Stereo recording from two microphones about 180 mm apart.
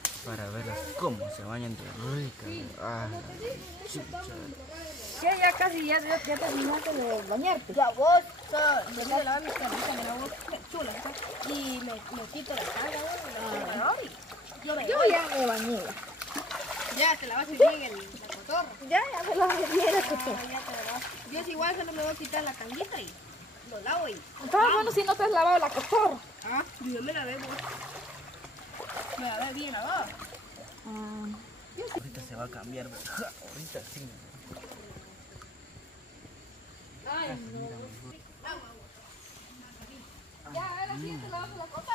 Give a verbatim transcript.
para verlas cómo se bañan de rica. Ah, chucha. Ya, ya casi, ya, ya, ya terminaste de bañarte. Ya vos, so, yo me lavo mis camisas, me lavo chula, ¿sí? Y me, me quito la carga, ¿no? Yo, yo ya me bañé. Ya, te lavas bien el, la cotorra. Ya, ya me lavas bien el cotorra. Ah, ya te lavas. Yo es igual, solo me voy a quitar la canguita y lo lavo y... Entonces, bueno, si no te has lavado la cotorra. Ah, yo me lavé, vos. Me lavé bien lavado. Ah. Ahorita se va a cambiar, ja, ahorita sí. Ay, no. Ya, ahora sí te lavas la cotorra.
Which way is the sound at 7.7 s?
15° left (ahead or behind).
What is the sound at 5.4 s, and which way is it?
Speech, 60° right (ahead or behind).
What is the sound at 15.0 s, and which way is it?
Speech, 5° right (ahead or behind).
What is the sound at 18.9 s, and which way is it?
Speech, 5° left (ahead or behind).